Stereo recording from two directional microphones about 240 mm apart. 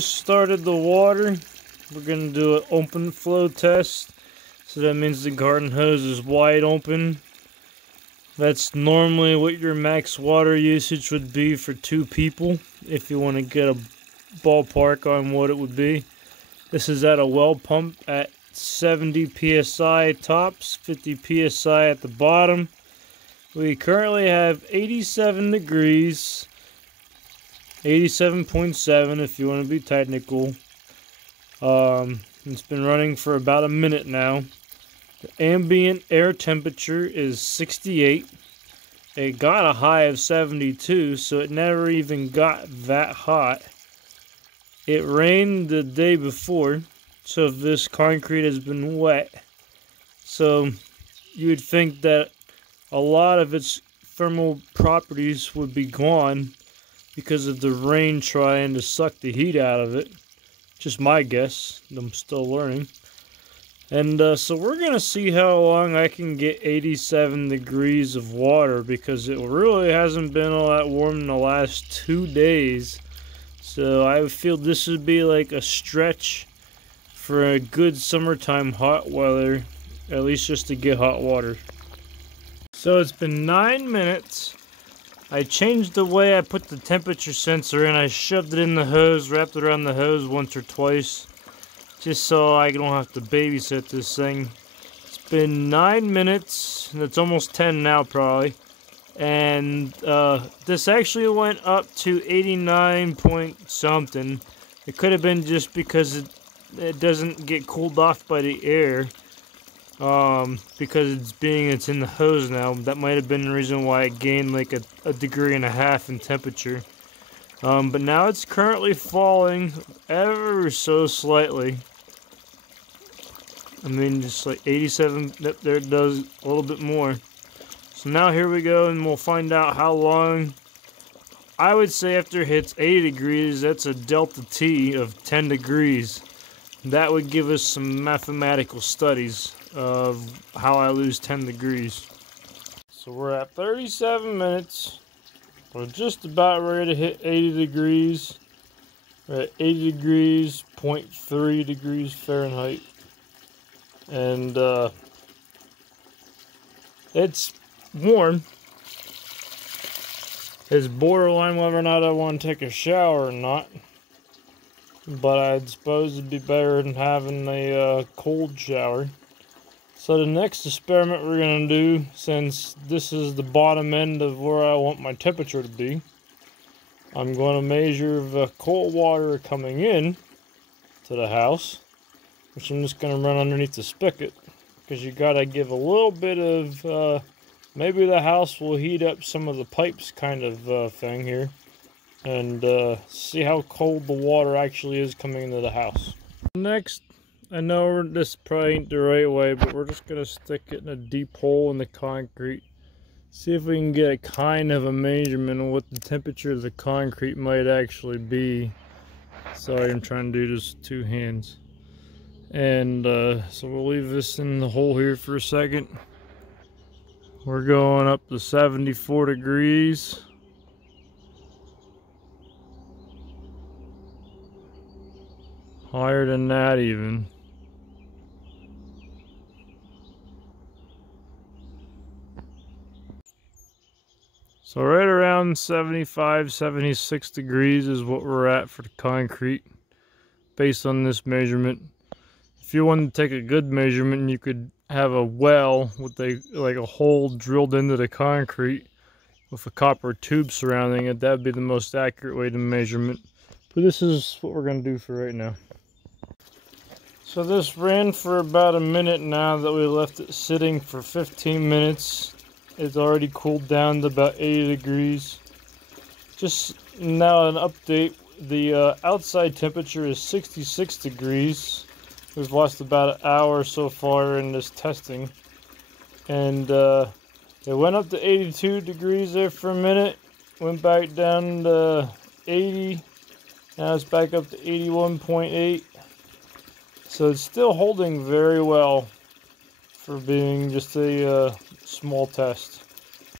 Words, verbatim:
Started the water. We're going to do an open flow test. So that means the garden hose is wide open. That's normally what your max water usage would be for two people, if you want to get a ballpark on what it would be. This is at a well pump at seventy P S I tops, fifty P S I at the bottom. We currently have eighty-seven degrees, eighty-seven point seven if you want to be technical. Um, it's been running for about a minute now. The ambient air temperature is sixty-eight. It got a high of seventy-two, so it never even got that hot. It rained the day before, so this concrete has been wet. So you would think that a lot of its thermal properties would be gone because of the rain trying to suck the heat out of it. Just my guess. I'm still learning. And uh, so we're going to see how long I can get eighty-seven degrees of water, because it really hasn't been all that warm in the last two days. So I feel this would be like a stretch for a good summertime hot weather, at least just to get hot water. So it's been nine minutes. I changed the way I put the temperature sensor in. I shoved it in the hose, wrapped it around the hose once or twice, just so I don't have to babysit this thing. It's been nine minutes, and it's almost ten now probably. And uh, this actually went up to eighty-nine point something. It could have been just because it, it doesn't get cooled off by the air. Um, because it's being it's in the hose now. That might have been the reason why it gained like a, a degree and a half in temperature. Um, but now it's currently falling ever so slightly. I mean, just like eighty-seven, there it does a little bit more. So now here we go, and we'll find out how long. I would say after it hits eighty degrees, that's a delta T of ten degrees. That would give us some mathematical studies of how I lose ten degrees. So we're at thirty-seven minutes. We're just about ready to hit eighty degrees. We're at eighty degrees, zero point three degrees Fahrenheit. And uh, it's warm. It's borderline whether or not I want to take a shower or not. But I'd suppose it'd be better than having a uh, cold shower. So the next experiment we're going to do, since this is the bottom end of where I want my temperature to be, I'm going to measure the cold water coming in to the house, which I'm just going to run underneath the spigot, because you got to give a little bit of, uh, maybe the house will heat up some of the pipes kind of uh, thing here, and uh, see how cold the water actually is coming into the house. Next, I know this probably ain't the right way, but we're just going to stick it in a deep hole in the concrete. See if we can get a kind of a measurement of what the temperature of the concrete might actually be. Sorry, I'm trying to do this with two hands. And uh, so we'll leave this in the hole here for a second. We're going up to seventy-four degrees. Higher than that even. So right around seventy-five, seventy-six degrees is what we're at for the concrete based on this measurement. If you wanted to take a good measurement, you could have a well with a, like a hole drilled into the concrete with a copper tube surrounding it. That would be the most accurate way to measurement. But this is what we're going to do for right now. So this ran for about a minute now that we left it sitting for fifteen minutes. It's already cooled down to about eighty degrees. Just now an update, the uh, outside temperature is sixty-six degrees. We've lost about an hour so far in this testing. And uh, it went up to eighty-two degrees there for a minute. Went back down to eighty. Now it's back up to eighty-one point eight. So it's still holding very well for being just a uh, small test.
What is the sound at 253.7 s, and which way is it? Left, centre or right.
Speech, centre.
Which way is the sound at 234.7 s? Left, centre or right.
Centre.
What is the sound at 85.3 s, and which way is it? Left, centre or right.
Speech, left.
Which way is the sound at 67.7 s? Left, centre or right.
Right.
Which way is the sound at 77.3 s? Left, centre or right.
Right.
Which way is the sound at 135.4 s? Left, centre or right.
Left.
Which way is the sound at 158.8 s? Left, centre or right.
Left.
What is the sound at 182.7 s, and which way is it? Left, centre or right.
Speech, left.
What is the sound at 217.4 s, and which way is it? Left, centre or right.
Speech, centre.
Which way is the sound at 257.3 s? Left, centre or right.
Centre.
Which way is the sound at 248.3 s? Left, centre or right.
Centre.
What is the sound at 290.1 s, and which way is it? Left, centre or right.
Speech, centre.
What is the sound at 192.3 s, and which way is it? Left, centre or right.
Speech, left.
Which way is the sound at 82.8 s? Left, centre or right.
Left.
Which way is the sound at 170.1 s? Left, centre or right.
Left.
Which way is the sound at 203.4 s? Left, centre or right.
Centre.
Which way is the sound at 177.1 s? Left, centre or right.
Left.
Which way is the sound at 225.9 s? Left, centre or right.
Centre.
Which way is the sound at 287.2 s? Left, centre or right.
Centre.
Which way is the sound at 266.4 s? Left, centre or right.
Centre.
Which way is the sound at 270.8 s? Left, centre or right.
Centre.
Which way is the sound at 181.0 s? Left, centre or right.
Left.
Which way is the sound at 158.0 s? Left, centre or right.
Left.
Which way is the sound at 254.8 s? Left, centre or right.
Centre.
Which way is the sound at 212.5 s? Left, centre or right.
Left.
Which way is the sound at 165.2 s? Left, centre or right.
Left.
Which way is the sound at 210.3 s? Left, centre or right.
Left.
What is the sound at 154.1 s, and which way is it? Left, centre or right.
Speech, centre.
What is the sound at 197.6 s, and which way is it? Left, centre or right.
Speech, left.